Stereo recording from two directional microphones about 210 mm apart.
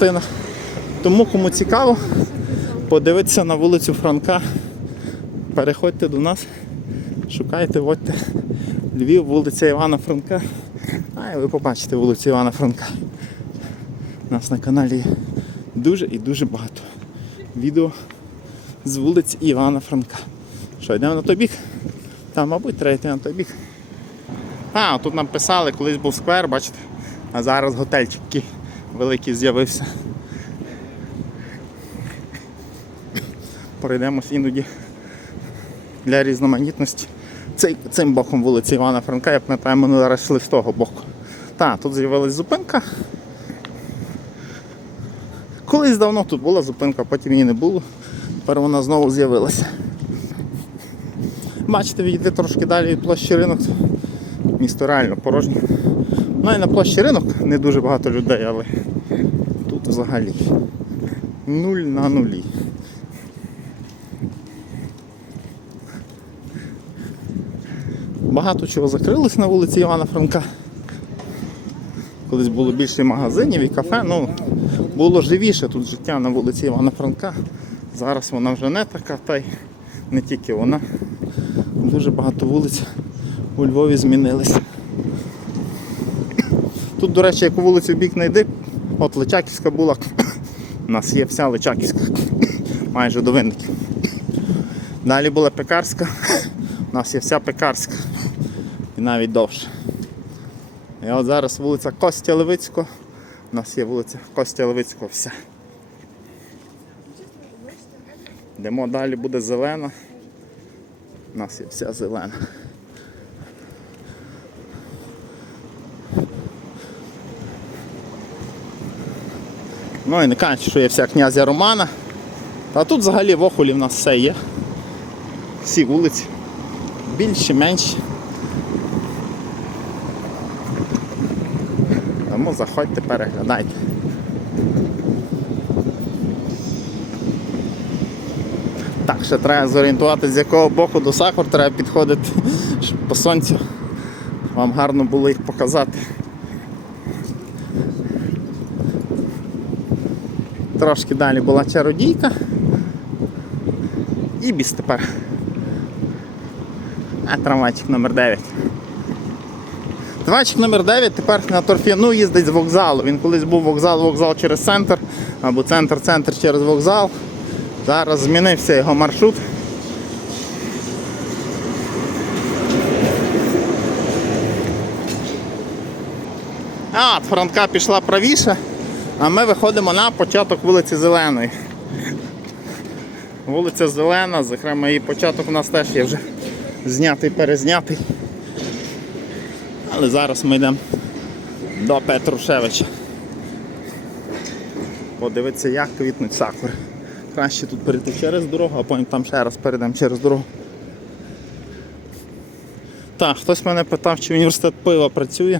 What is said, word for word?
частина. Тому кому цікаво подивитися на вулицю Франка, переходьте до нас, шукайте, вводьте Львів, вулиця Івана Франка. А і ви побачите вулицю Івана Франка. У нас на каналі є дуже і дуже багато відео з вулиці Івана Франка. Що, йдемо на той бік? Там, мабуть, треба йти на той бік. А, тут нам писали, колись був сквер, бачите, а зараз готельчик такий великий з'явився. Пройдемось іноді для різноманітності Цей, цим боком вулиці Івана Франка. Я пам'ятаю, ми зараз йшли з того боку. Так, тут з'явилась зупинка. Колись давно тут була зупинка, потім її не було. Тепер вона знову з'явилася. Бачите, відійти трошки далі від площі Ринок. Місто реально порожнє. Ну і на площі Ринок не дуже багато людей, але тут взагалі нуль на нулі. Багато чого закрилось на вулиці Івана Франка. Колись було більше магазинів і кафе, ну було живіше тут життя на вулиці Івана Франка. Зараз вона вже не така, та й не тільки вона. Дуже багато вулиць у Львові змінилися. Тут, до речі, яку вулицю в бік не йди, от Личаківська була, у нас є вся Личаківська, майже до Винників. Далі була Пекарська, у нас є вся Пекарська і навіть довше. І от зараз вулиця Костя Левицького, у нас є вулиця Костя Левицького вся. Йдемо далі, буде зелена, у нас є вся зелена. Ну і не кажуть, що є вся князя Романа. А тут взагалі в Охолі в нас все є. Всі вулиці. Більші, менші. Тому заходьте, переглядайте. Так, ще треба зорієнтуватися, з якого боку до Сахар треба підходити, щоб по сонцю вам гарно було їх показати. Трошки далі була Чародійка. Ібіс тепер. А трамвайчик номер дев'ять. Трамвайчик номер дев'ять тепер на Торфяну їздить з вокзалу. Він колись був вокзал, вокзал через центр, або центр-центр через вокзал. Зараз змінився його маршрут. А, от Франка пішла правіше, а ми виходимо на початок вулиці Зеленої. Вулиця Зелена, зокрема її початок у нас теж є вже знятий, перезнятий. Але зараз ми йдемо до Петрушевича. Подивитися, як квітнуть сакури. Краще тут перейти через дорогу, а потім там ще раз перейдемо через дорогу. Так, хтось мене питав, чи університет пива працює.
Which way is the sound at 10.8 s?
15° left (ahead or behind).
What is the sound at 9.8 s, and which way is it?
Speech, 40° left (ahead or behind).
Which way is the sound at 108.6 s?
10° left (ahead or behind).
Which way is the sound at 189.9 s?
35° left (ahead or behind).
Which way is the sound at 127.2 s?
45° left (ahead or behind).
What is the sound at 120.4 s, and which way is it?
Speech, 30° left (ahead or behind).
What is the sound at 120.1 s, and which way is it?
Speech, 15° left (ahead or behind).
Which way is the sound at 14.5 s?
20° left (ahead or behind).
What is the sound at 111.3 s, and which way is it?
Speech, 15° left (ahead or behind).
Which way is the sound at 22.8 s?
30° left (ahead or behind).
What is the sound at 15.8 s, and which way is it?
Speech, 30° left (ahead or behind).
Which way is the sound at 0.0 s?
20° left (ahead or behind).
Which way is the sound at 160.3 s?
20° left (ahead or behind).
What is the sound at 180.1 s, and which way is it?
Speech, 10° left (ahead or behind).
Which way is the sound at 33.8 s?
10° left (ahead or behind).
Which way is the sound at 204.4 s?
35° left (ahead or behind).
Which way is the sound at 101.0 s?
25° left (ahead or behind).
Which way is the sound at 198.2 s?
40° left (ahead or behind).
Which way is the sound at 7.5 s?
25° left (ahead or behind).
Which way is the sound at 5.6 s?
40° left (ahead or behind).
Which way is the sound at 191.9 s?
30° left (ahead or behind).